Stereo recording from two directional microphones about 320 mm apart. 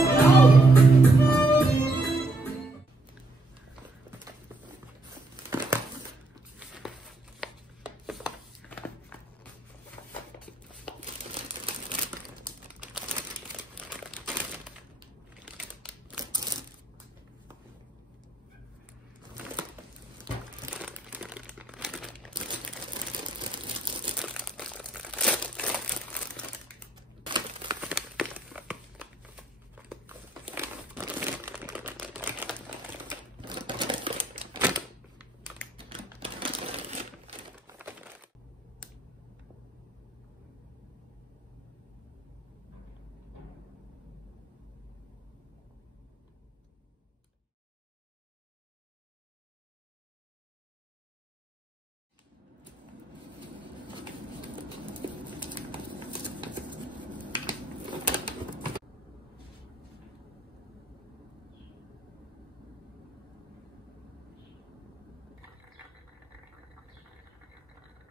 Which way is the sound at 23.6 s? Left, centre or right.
Centre.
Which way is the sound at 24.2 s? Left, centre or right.
Centre.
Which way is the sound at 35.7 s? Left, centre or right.
Centre.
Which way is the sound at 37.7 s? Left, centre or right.
Centre.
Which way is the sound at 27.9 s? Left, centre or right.
Centre.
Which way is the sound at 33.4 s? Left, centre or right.
Centre.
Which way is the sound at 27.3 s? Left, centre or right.
Centre.